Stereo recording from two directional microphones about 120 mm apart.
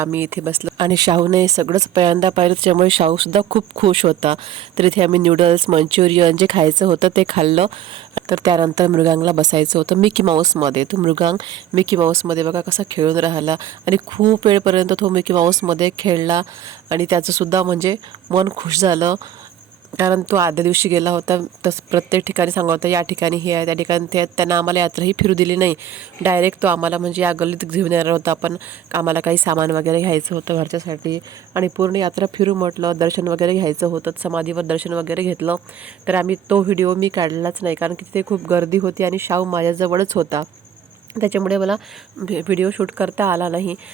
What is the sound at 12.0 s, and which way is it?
Speech, 25° right (ahead or behind).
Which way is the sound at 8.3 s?
35° right (ahead or behind).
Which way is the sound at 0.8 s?
35° right (ahead or behind).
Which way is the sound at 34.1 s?
15° right (ahead or behind).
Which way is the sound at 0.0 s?
15° right (ahead or behind).